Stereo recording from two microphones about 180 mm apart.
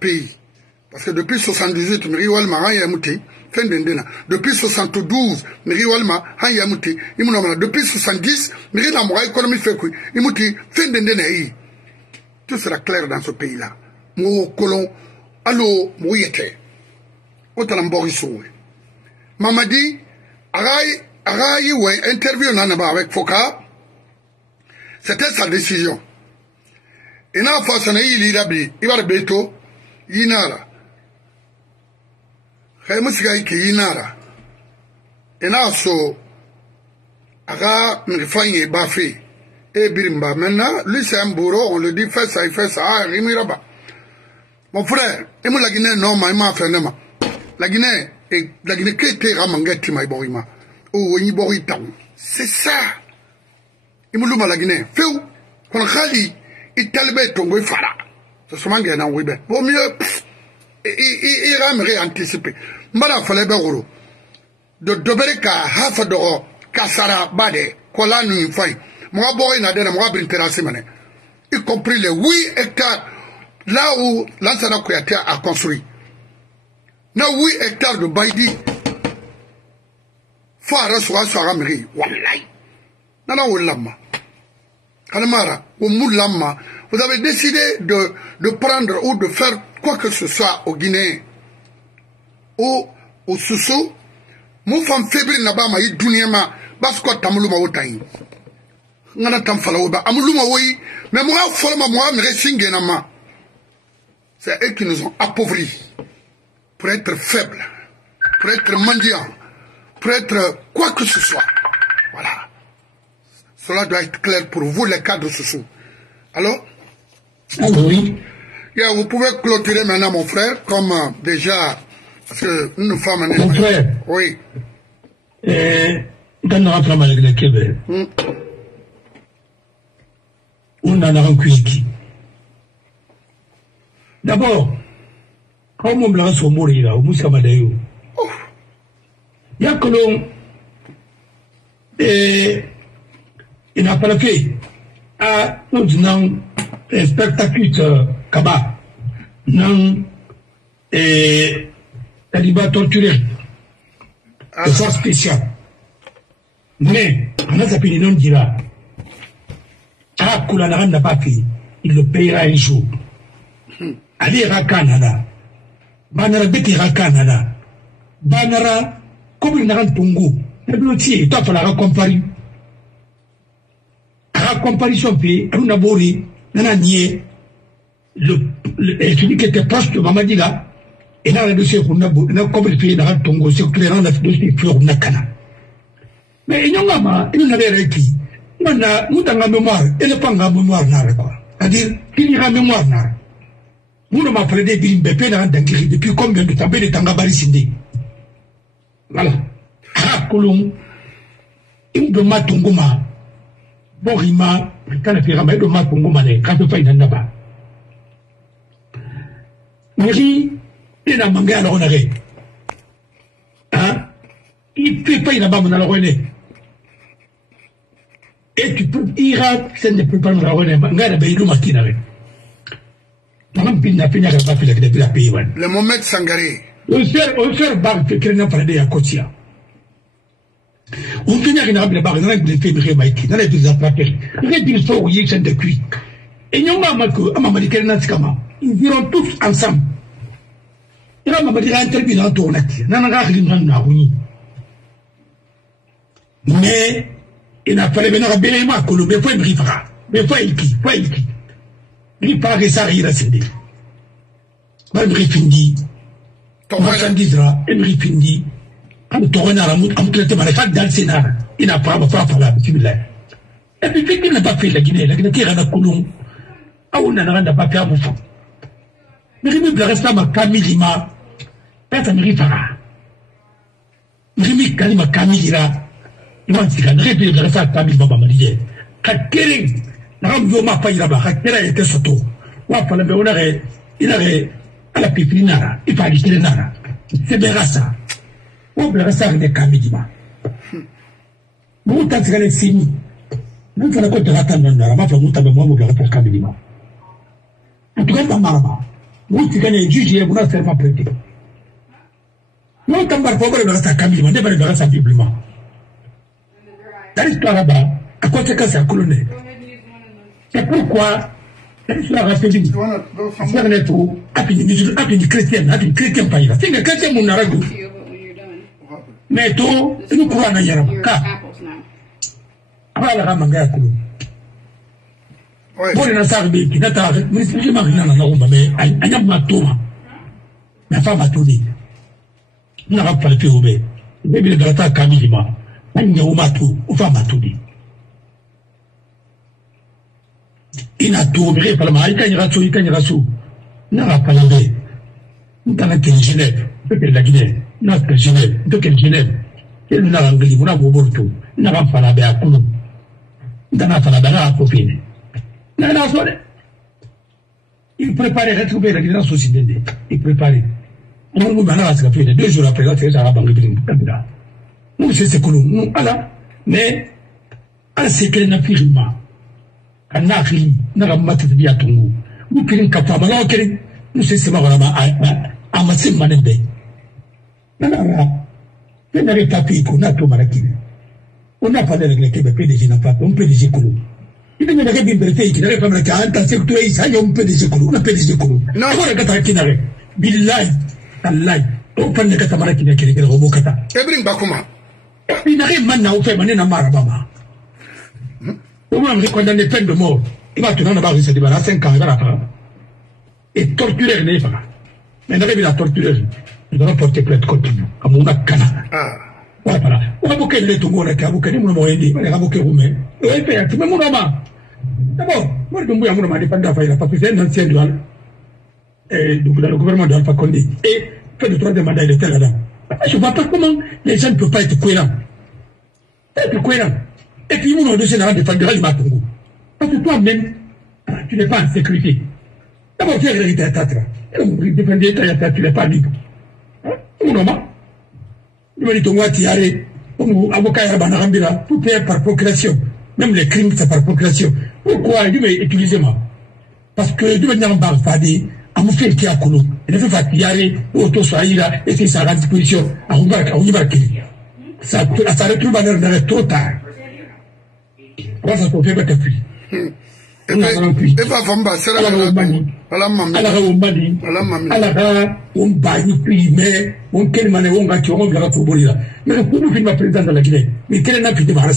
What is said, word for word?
pays. Parce que depuis soixante-dix-huit, Miriwalma, Yamouté, fin d'Indena. Depuis soixante-douze, Miriwalma, Yamouté, Imunamana. Depuis soixante-dix, Mirinamora, économie fait quoi? Imouté, fin d'Indena. Tout sera clair dans ce pays-là. Mo colon, allo, mouyete. Autant Borisou. Mamadi, Araï, Araï, ouais, interview nanaba avec Foka. C'était sa décision. Et n'a pas sonné, il a dit, il va beto, il n'a pas. Musikai ki inara ena so aga mifanye bafi e birimba maintenant lui c'est un bourreau on le dit fais ça il fait ça ah rimiraba mon frère et moi la Guinée non ma ma fait nama la Guinée et la Guinée qui était ramangeti mai borima ou ni borita c'est ça et moi la Guinée feu kon khali italbe tongo fara ça se mangue na wibe au mieux il ramerait anticipé. Mara fallait beurre. De Dobereka, Hafa d'Oro, Kassara, Bade, Kolanu, Fay. Moi, boy, n'a de moi, Brinterassimane. Y compris les huit hectares là où l'Ansana Kouyaté a construit. Na huit hectares de Baïdi. Fara soit sur Ramri. Wallahi. Nana Oulama. Kanamara, ou Moulama. Vous avez décidé de, de prendre ou de faire quoi que ce soit au Guinée ou au Soussou. Mon femme fébrile n'a pas maï dunyama parce que tamuluma otaï. Ngana tamfala oba amuluma oui mais moi folma moi me resingue nama. C'est eux qui nous ont appauvris pour être faibles, pour être mendiants, pour être quoi que ce soit. Voilà. Cela doit être clair pour vous les cas de Soussou. Alors? Oui. Yeah, vous pouvez clôturer maintenant, mon frère, comme euh, déjà, parce que nous femmes... Mon frère. Oui. Quand on rentre avec le Québec, on en a un cuisine. D'abord, quand on me lance au mourir, là, au Moussamadaïou, il y a que l'on... Il n'a pas le fait à un spectacle Kaba, non, et Taliban torturé, de force spéciale. Mais, on a sapé les noms d'Ira. Ah, Koulanaran n'a pas fait, il le payera un jour. Allez, Rakanada, Banara Beti Rakanada, Banara, comme il n'a pas de Pongo, le blotier, toi, il faut la comparer. La comparaison fait, on a boré, on a nié. Le, le, celui qui était proche de Mamadi là, et là, le dossier qu'on a, on a comme le pays dans le Tongo, c'est clair, on a fait le dossier fleur Nakana. Mais il y a un moment, il y a un récit. On a, nous dans la mémoire, et le pas en mémoire, quoi. C'est-à-dire, qu'il y a une mémoire, nous n'avons pas fait des bimbépés dans le depuis combien de temps, de Tangabari Sindé. Voilà. Ah, Colomb, il me m'a Tongoma. Bon, il m'a, quand il a fait le m'a Tongoma, quand il fait un là-bas. Miri, il a mangé à l'honneur. Hein? Il fait pas, il a pas mon honneur. Et tu peux dire, ça ne peut pas me rendre. Regarde, il y a qui n'a rien. Le Mohamed Sangaré. On fait, on fait bar que quelqu'un parlait à Kotia. On finit avec la barre, on a des février maïki, on a des attrapés. On a des fois où il y a des cuits. Et il y a un moment que, à ma manière, ils iront tous ensemble. Il y a un moment que, il y a un interview dans le tournage. Il y a un moment que, il y a un Mais il n'a pas les bénéfices bénéfices que mais faut y vivre, mais faut y qui, faut y qui. Il parle que ça rien à céder. Malgré fini, marchandisera, Emery fini, am tourna la moute, am traité mal fait dans le Sénat. Il n'a pas à faire la bismillah. Et puis il n'a pas fait la Guinée, la Guinée qui est à Koulou. Ah on n'a pas fait à Moufou. Mais il me reste là ma Camille. Père Emery Farah. Mimi Kalima Camilla, il m'a dit qu'il répète de la faire Camille Baba Marie. Kakering, la Rambo m'a pas là-bas, Kakera était soto. Wa fala be onare, il avait à la pipinara, il fallait qu'il nara. C'est bien ça. On peut rester avec Camilla. Vous t'as tiré les signes. Vous faites la côte de la Tanana, ma femme, vous t'avez moi, vous verrez pour Camilla. En tout cas, ma maman, vous t'as gagné juge, vous n'avez pas prêté. Non, t'as pas de rester à Camille, on devrait le rester biblement. Dans l'histoire là-bas, à quoi c'est que c'est un colonel? C'est pourquoi, dans l'histoire à Féline, à faire un étau, à une chrétienne, à une chrétienne païla. C'est une chrétienne, mon arago. Mais tout, nous croyons à Yarabaka. Après la ramanga à Koulou. Pour les Nassarbi, qui n'a pas de ministre, Marina Narumba, mais à Yamatouma. Ma femme a tout dit. N'a pas parlé au bé. Bébé le gratin Camille, il n'y a pas tout, ou pas tout dit. Il n'a tout oublié par le mari, il n'y a pas il n'y a pas n'a pas l'enlevé. Nous avons été Genève, peut-être la Guinée, nous avons été Genève, peut-être Genève. Et nous avons été nous avons tout, nous avons fait la baie à Koulou. Nous avons fait la baie à Copine. Nous avons fait il préparait retrouver la Guinée société. Il préparait. On nous a fait deux jours après, c'est ça, la banque de candidat. Nous, c'est ce que nous, voilà. Mais, en ce qu'elle n'a plus rien, elle n'a rien, n'a pas maté de bien à Tongo. Nous, qui capable, alors qu'elle, nous, c'est ce moment-là, à Massé Manembe. Non, non, non. On n'avait pas payé qu'on a tout marakine. On n'a pas d'aller avec les P D G, n'a pas, on peut des écolos. Il n'y a pas de liberté, il n'y a pas de cas, un secteur, il y a un peu des écolos, on a peu des écolos. Non, on a gâté qui n'arrête. Billahi. Allah, on prend les catamara qui n'est qu'un robot kata. Ebring Bakuma. Il n'arrive maintenant au fait maner na marabama. Au moins, on condamne les peines de mort. Il va tourner là-bas, il se débarrasse cinq ans, il va la faire. Et torturer n'est pas. Mais il arrive la torturer. Il doit porter plainte contre nous. À mon cana. Ah. Voilà. On va bouquer les tours, on va bouquer les mouvements, on va bouquer les roumains. Et on va faire tout le monde là-bas. D'abord, moi, je me dis, je pas il a pas fait un ancien dual. Et donc, le gouvernement d'Alpha Condé. Et fait le troisième mandat, il était là-dedans. Je ne vois pas comment les gens ne peuvent pas être cohérents. Être cohérents. Et puis, nous, on doit se défendre le Matongo. Parce que toi-même, tu n'es pas en sécurité. D'abord, tu es hérité à Tatra. Et on défend l'État, tu n'es pas libre. Nous, non, nous, on dit, on va tirer. On avocat Banarambira, tout est par procuration. Même les crimes, c'est par procuration. Pourquoi il veut utiliser moi? Parce que nous, on va faire des. À mon frère qui a connu, il a fait tirer, auto soaïra, et c'est sa disposition, à on va qu'il. Ça retrouve à l'heure trop tard. Comment ça peut faire votre fille? Et pas Vamba, c'est la Mani, à la Mani, à la Mani, à la Ra, on baille, puis, mais, on quel mané, on va tuer, on verra pour Bolila. Mais le coup, il m'a président de la Guinée. Mais quel est la fille de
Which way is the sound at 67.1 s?
10° right (ahead or behind).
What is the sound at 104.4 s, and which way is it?
A man's voice, 15° right (ahead or behind).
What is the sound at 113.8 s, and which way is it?
A man's voice, 15° right (ahead or behind).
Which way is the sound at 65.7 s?
15° right (ahead or behind).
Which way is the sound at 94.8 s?
15° right (ahead or behind).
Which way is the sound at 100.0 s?
Centre (ahead or behind).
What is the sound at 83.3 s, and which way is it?
Speech, 15° right (ahead or behind).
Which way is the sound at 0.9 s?
15° right (ahead or behind).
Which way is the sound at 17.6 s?
15° right (ahead or behind).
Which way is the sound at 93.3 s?
15° right (ahead or behind).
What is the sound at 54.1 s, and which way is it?
A man's voice, 15° right (ahead or behind).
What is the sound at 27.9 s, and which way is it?
Speech, centre (ahead or behind).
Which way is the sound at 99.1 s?
15° right (ahead or behind).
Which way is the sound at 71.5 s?
20° right (ahead or behind).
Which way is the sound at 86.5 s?
15° right (ahead or behind).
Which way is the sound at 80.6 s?
15° right (ahead or behind).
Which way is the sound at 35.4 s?
15° right (ahead or behind).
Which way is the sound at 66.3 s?
15° right (ahead or behind).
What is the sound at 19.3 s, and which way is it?
A man's voice, 15° right (ahead or behind).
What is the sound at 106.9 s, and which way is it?
A man's voice, 15° right (ahead or behind).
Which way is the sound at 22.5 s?
15° right (ahead or behind).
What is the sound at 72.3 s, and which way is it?
Speech, 20° right (ahead or behind).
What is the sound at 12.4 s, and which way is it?
Speech, 15° right (ahead or behind).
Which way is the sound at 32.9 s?
15° right (ahead or behind).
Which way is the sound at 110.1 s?
15° right (ahead or behind).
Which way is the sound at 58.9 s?
15° right (ahead or behind).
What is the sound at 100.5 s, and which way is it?
A man's voice, 15° right (ahead or behind).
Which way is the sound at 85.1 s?
15° right (ahead or behind).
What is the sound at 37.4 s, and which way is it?
A man's voice, 15° right (ahead or behind).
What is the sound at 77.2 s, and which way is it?
Speech, 15° right (ahead or behind).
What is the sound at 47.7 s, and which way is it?
A man's voice, 15° right (ahead or behind).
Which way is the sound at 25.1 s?
15° right (ahead or behind).